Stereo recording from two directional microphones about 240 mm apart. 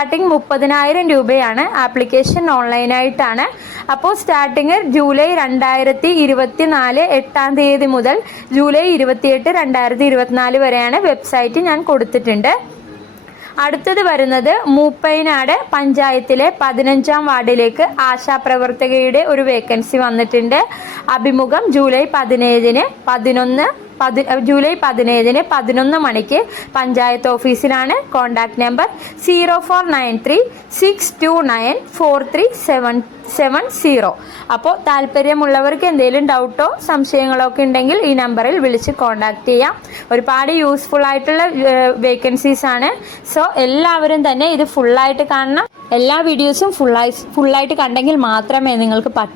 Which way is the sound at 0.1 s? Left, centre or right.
Centre.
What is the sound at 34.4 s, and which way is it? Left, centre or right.
A woman's voice, left.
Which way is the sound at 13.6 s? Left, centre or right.
Centre.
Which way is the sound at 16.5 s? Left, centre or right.
Centre.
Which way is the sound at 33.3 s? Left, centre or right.
Centre.